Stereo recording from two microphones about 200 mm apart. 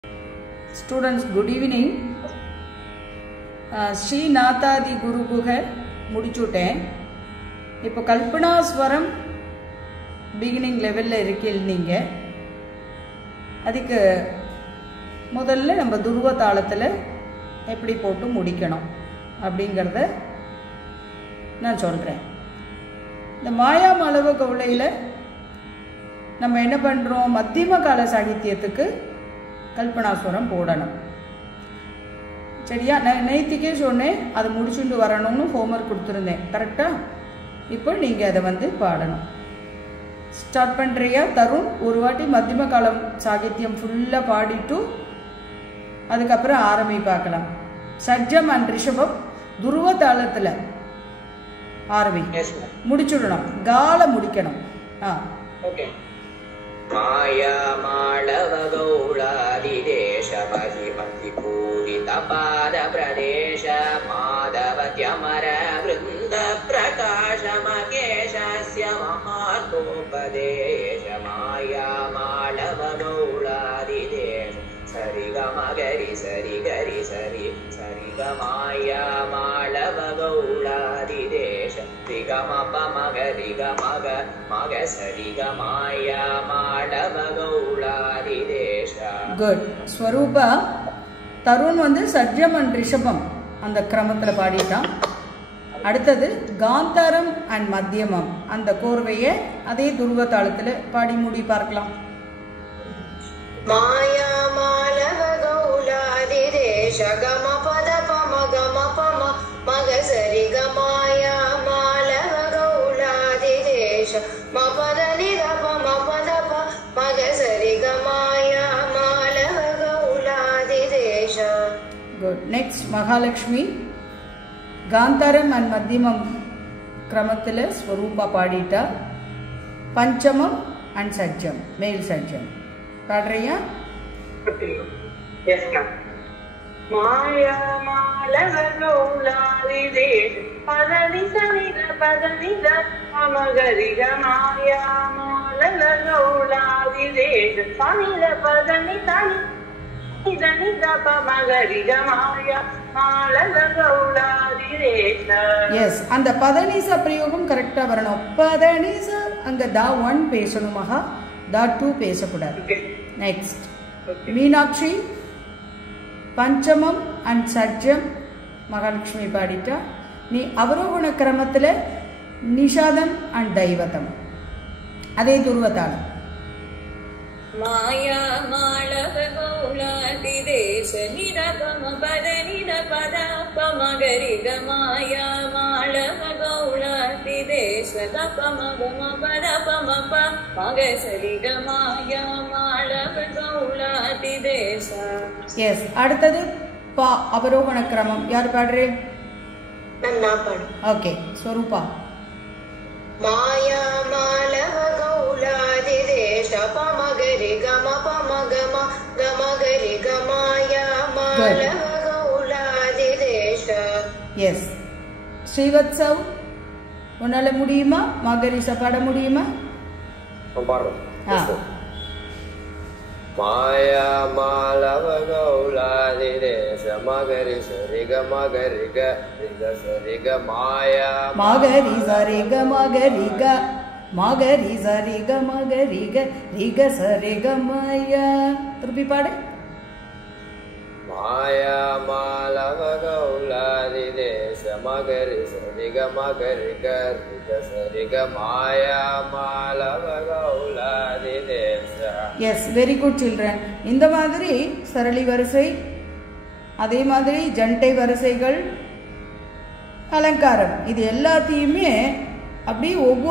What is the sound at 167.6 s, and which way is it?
A woman's voice, 5° right (ahead or behind).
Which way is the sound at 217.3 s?
10° right (ahead or behind).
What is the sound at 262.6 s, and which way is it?
A woman's voice, 5° right (ahead or behind).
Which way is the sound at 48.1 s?
10° right (ahead or behind).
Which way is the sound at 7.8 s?
5° right (ahead or behind).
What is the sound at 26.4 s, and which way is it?
A woman's voice, 5° right (ahead or behind).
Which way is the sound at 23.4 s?
5° right (ahead or behind).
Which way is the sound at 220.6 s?
5° right (ahead or behind).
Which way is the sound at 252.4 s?
10° right (ahead or behind).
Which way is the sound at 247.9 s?
Centre (ahead or behind).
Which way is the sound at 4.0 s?
5° right (ahead or behind).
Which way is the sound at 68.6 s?
15° right (ahead or behind).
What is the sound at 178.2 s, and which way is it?
A woman's voice, 15° right (ahead or behind).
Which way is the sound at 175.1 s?
10° right (ahead or behind).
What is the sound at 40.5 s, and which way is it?
A woman's voice, 10° right (ahead or behind).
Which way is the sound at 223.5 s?
Centre (ahead or behind).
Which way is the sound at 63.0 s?
45° right (ahead or behind).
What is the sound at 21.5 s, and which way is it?
A woman's voice, 10° right (ahead or behind).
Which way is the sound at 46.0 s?
5° right (ahead or behind).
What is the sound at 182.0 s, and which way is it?
Music, centre (ahead or behind).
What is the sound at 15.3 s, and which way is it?
A woman's voice, 10° right (ahead or behind).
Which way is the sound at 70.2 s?
45° right (ahead or behind).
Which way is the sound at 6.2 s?
5° right (ahead or behind).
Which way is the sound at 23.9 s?
5° right (ahead or behind).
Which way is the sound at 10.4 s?
10° right (ahead or behind).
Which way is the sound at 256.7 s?
5° right (ahead or behind).